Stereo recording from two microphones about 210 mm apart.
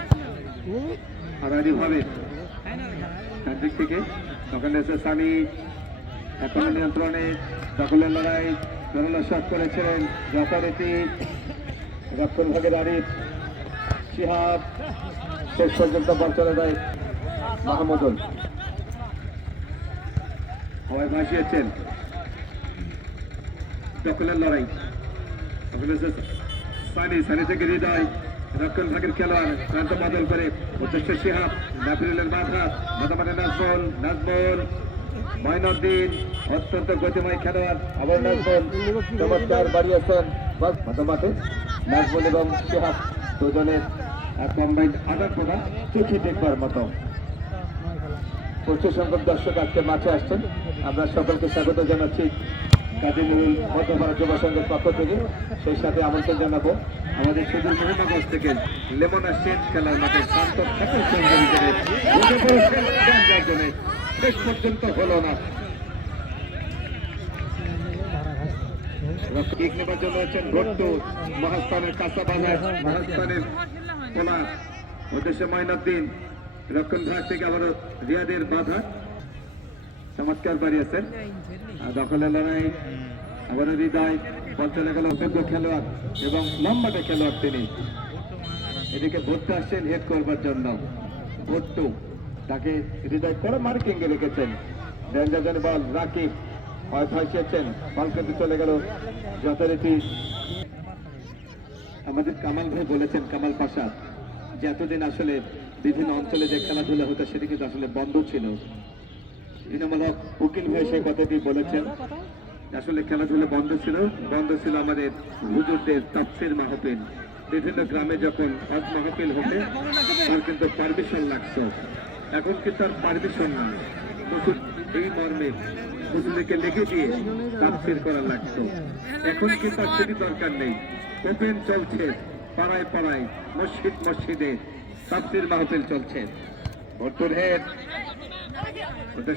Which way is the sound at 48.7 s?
30° right (ahead or behind).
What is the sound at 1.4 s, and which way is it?
A man's voice, 55° right (ahead or behind).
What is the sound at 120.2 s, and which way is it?
Speech, 65° right (ahead or behind).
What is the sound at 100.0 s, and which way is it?
Fire alarm, 65° right (ahead or behind).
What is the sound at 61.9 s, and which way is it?
Speech, 40° right (ahead or behind).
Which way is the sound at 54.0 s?
30° right (ahead or behind).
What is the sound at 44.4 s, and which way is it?
A man's voice, 45° right (ahead or behind).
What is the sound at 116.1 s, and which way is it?
A man's voice, 65° right (ahead or behind).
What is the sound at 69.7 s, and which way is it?
A man's voice, 40° right (ahead or behind).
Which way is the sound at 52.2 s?
35° right (ahead or behind).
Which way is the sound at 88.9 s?
55° right (ahead or behind).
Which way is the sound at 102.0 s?
40° right (ahead or behind).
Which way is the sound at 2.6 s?
45° right (ahead or behind).